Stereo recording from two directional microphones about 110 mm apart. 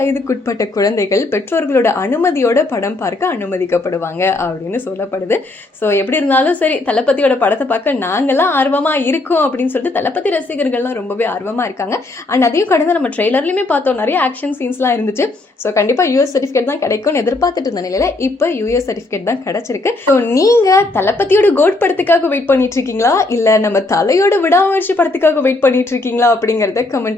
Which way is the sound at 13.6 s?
15° left (ahead or behind).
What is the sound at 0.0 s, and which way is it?
A woman's voice, 25° left (ahead or behind).